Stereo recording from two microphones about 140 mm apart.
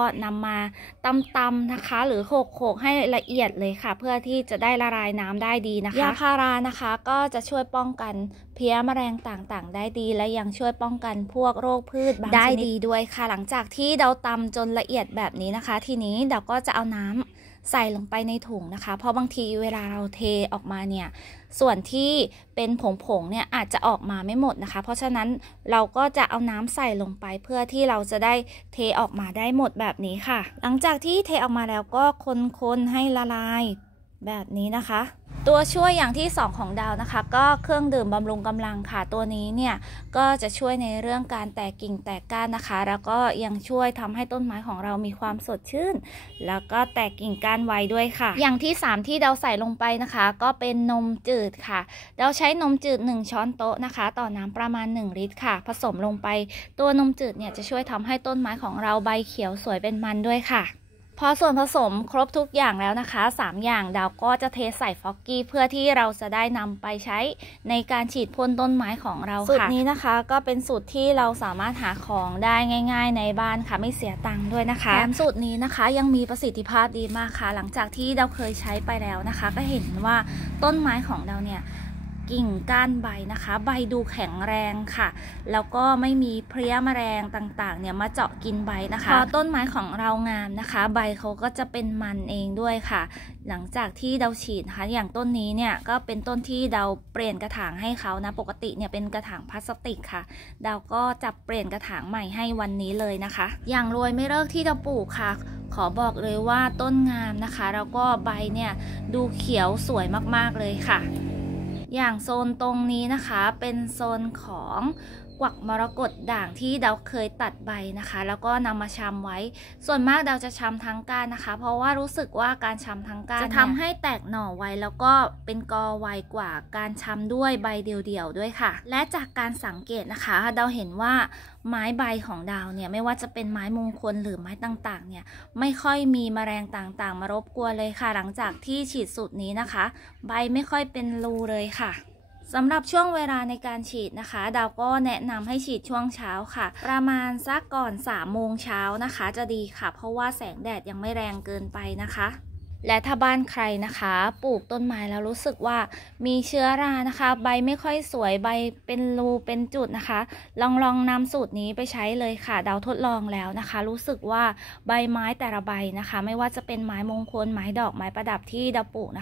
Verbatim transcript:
นำมาตำๆนะคะหรือโขกๆให้ละเอียดเลยค่ะเพื่อที่จะได้ละลายน้ำได้ดีนะคะยาพารานะคะก็จะช่วยป้องกันเพี้ยแมลงต่างๆได้ดีและยังช่วยป้องกันพวกโรคพืชบางชนิดได้ดีด้วยค่ะหลังจากที่เราตำจนละเอียดแบบนี้นะคะทีนี้เราก็จะเอาน้ำใส่ลงไปในถุงนะคะเพราะบางทีเวลาเราเทออกมาเนี่ยส่วนที่เป็นผงๆเนี่ยอาจจะออกมาไม่หมดนะคะเพราะฉะนั้นเราก็จะเอาน้ำใส่ลงไปเพื่อที่เราจะได้เทออกมาได้หมดแบบนี้ค่ะหลังจากที่เทออกมาแล้วก็คนๆให้ละลายแบบนี้นะคะตัวช่วยอย่างที่สองของดาวนะคะก็เครื่องดื่มบำรุงกำลังค่ะตัวนี้เนี่ยก็จะช่วยในเรื่องการแตกกิ่งแตกก้านนะคะแล้วก็ยังช่วยทำให้ต้นไม้ของเรามีความสดชื่นแล้วก็แตกกิ่งก้านไวด้วยค่ะอย่างที่สามที่ดาวใส่ลงไปนะคะก็เป็นนมจืดค่ะดาวใช้นมจืดหนึ่งช้อนโต๊ะนะคะต่อน้ำประมาณหนึ่งลิตรค่ะผสมลงไปตัวนมจืดเนี่ยจะช่วยทำให้ต้นไม้ของเราใบเขียวสวยเป็นมันด้วยค่ะพอส่วนผสมครบทุกอย่างแล้วนะคะสามอย่างดาวก็จะเทใส่ฟอกกี้เพื่อที่เราจะได้นำไปใช้ในการฉีดพ่นต้นไม้ของเราค่ะสูตรนี้นะคะก็เป็นสูตรที่เราสามารถหาของได้ง่ายๆในบ้านค่ะไม่เสียตังค์ด้วยนะคะแถมสูตรนี้นะคะยังมีประสิทธิภาพดีมากค่ะหลังจากที่ดาวเคยใช้ไปแล้วนะคะก็เห็นว่าต้นไม้ของเราเนี่ยกิ่งก้านใบนะคะใบดูแข็งแรงค่ะแล้วก็ไม่มีเพลี้ยแมลงต่างๆเนี่ยมาเจาะกินใบนะคะพอต้นไม้ของเรางามนะคะใบเขาก็จะเป็นมันเองด้วยค่ะหลังจากที่เราฉีดนะคะอย่างต้นนี้เนี่ยก็เป็นต้นที่เราเปลี่ยนกระถางให้เขานะปกติเนี่ยเป็นกระถางพลาสติกค่ะเราก็จับเปลี่ยนกระถางใหม่ให้วันนี้เลยนะคะอย่างโรยไม่เลิกที่เราปลูกค่ะขอบอกเลยว่าต้นงามนะคะแล้วก็ใบเนี่ยดูเขียวสวยมากๆเลยค่ะอย่างโซนตรงนี้นะคะเป็นโซนของกวักมรกตด่างที่เราเคยตัดใบนะคะแล้วก็นำมาชำไว้ส่วนมากเราจะชำทั้งก้านนะคะเพราะว่ารู้สึกว่าการชำทั้งก้านจะทำให้แตกหน่อไวแล้วก็เป็นกอไวกว่าการชำด้วยใบเดี่ยวๆด้วยค่ะและจากการสังเกตนะคะเราเห็นว่าไม้ใบของดาวเนี่ยไม่ว่าจะเป็นไม้มงคลหรือไม้ต่างๆเนี่ยไม่ค่อยมีแมลงต่างๆมารบกวนเลยค่ะหลังจากที่ฉีดสูตรนี้นะคะใบไม่ค่อยเป็นรูเลยค่ะสำหรับช่วงเวลาในการฉีดนะคะดาวก็แนะนำให้ฉีดช่วงเช้าค่ะประมาณสักก่อนสามโมงเช้านะคะจะดีค่ะเพราะว่าแสงแดดยังไม่แรงเกินไปนะคะและถ้าบ้านใครนะคะปลูกต้นไม้แล้วรู้สึกว่ามีเชื้อรานะคะใบไม่ค่อยสวยใบเป็นรูเป็นจุดนะคะลองลองนำสูตรนี้ไปใช้เลยค่ะดาวทดลองแล้วนะคะรู้สึกว่าใบไม้แต่ละใบนะคะไม่ว่าจะเป็นไม้มงคลไม้ดอกไม้ประดับที่ดาวปลูกนะคะ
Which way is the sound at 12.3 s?
15° right (ahead or behind).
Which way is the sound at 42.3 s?
5° right (ahead or behind).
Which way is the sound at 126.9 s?
5° right (ahead or behind).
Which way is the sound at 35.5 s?
5° right (ahead or behind).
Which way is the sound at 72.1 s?
5° left (ahead or behind).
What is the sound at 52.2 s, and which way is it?
A woman's voice, centre (ahead or behind).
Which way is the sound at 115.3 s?
5° right (ahead or behind).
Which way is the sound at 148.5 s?
Centre (ahead or behind).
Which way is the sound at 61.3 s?
15° left (ahead or behind).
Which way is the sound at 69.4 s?
10° right (ahead or behind).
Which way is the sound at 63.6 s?
5° left (ahead or behind).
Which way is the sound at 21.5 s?
Centre (ahead or behind).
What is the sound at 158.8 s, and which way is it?
Speech, 10° right (ahead or behind).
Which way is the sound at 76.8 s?
10° right (ahead or behind).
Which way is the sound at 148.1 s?
Centre (ahead or behind).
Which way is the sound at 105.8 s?
Centre (ahead or behind).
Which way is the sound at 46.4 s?
10° right (ahead or behind).